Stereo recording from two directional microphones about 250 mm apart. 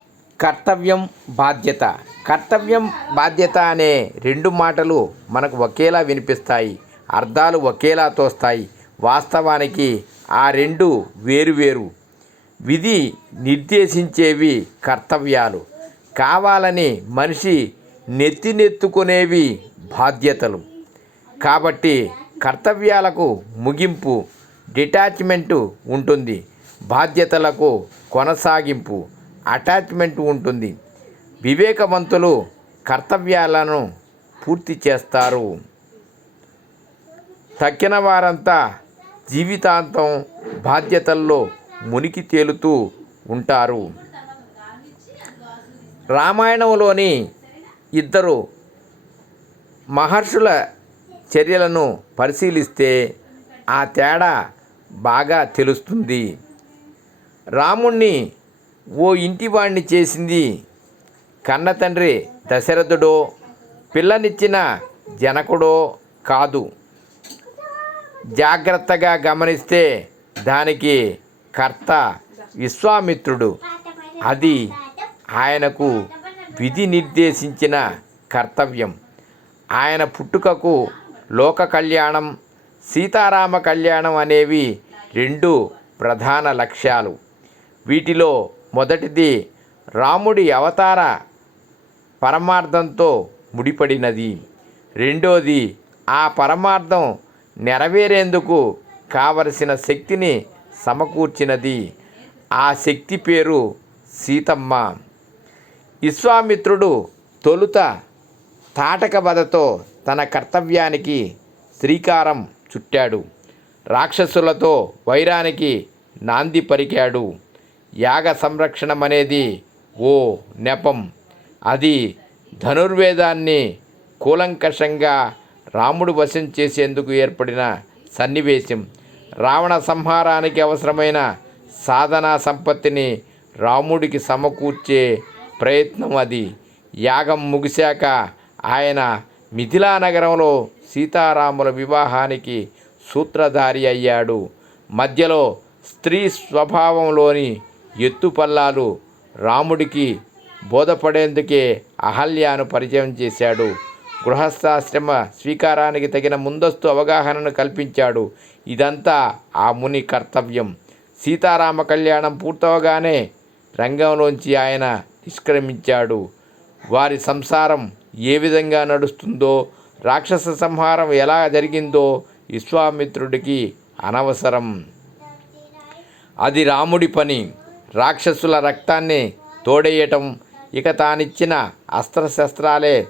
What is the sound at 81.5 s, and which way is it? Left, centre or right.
A man's voice, centre.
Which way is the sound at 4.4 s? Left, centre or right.
Centre.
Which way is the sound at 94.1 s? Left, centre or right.
Right.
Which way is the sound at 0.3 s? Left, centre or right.
Centre.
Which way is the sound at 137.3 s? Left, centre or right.
Centre.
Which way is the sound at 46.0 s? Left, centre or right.
Centre.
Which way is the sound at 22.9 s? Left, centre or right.
Centre.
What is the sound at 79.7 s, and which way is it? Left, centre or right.
A man's voice, centre.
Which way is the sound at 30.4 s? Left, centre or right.
Centre.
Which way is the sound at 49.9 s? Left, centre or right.
Centre.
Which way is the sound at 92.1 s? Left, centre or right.
Centre.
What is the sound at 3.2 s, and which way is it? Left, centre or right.
A man's voice, centre.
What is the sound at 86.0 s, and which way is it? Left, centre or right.
A man's voice, centre.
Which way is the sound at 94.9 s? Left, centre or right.
Centre.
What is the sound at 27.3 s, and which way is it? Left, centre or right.
Speech, centre.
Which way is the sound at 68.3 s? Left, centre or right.
Centre.